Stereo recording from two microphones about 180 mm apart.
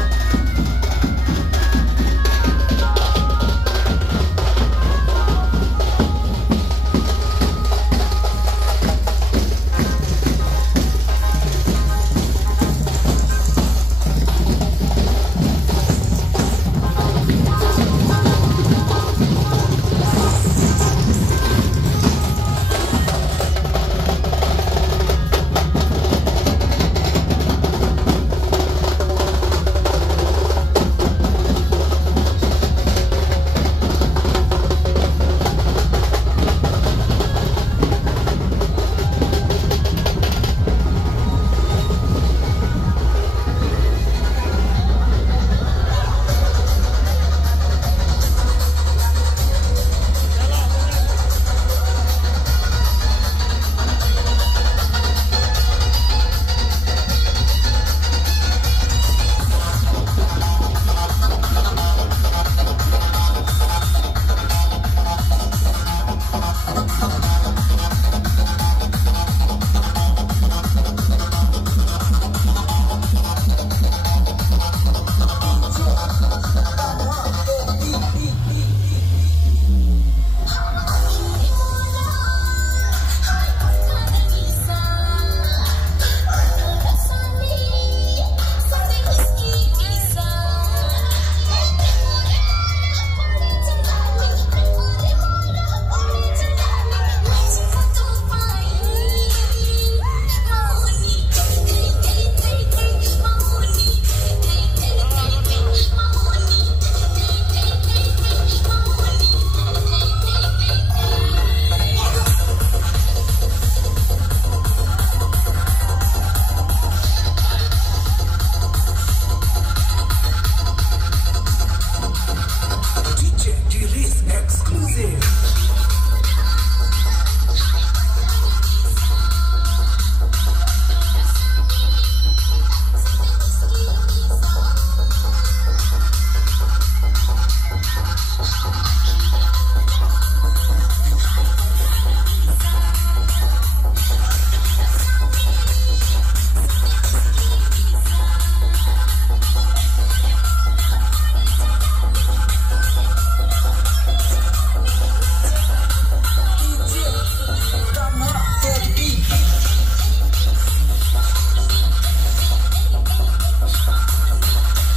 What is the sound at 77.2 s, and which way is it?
Music, 30° left (ahead or behind).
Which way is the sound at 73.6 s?
65° left (ahead or behind).